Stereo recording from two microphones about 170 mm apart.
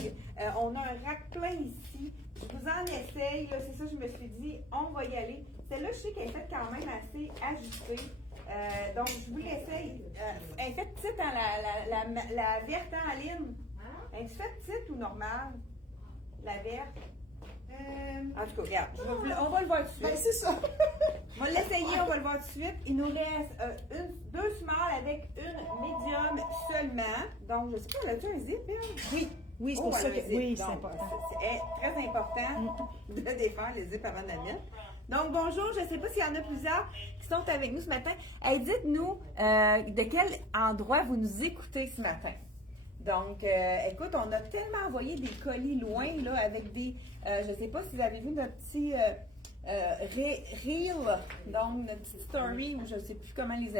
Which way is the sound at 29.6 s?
35° right (ahead or behind).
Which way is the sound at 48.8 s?
20° right (ahead or behind).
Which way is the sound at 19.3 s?
15° right (ahead or behind).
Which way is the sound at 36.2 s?
20° right (ahead or behind).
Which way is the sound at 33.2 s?
20° right (ahead or behind).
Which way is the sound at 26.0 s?
15° right (ahead or behind).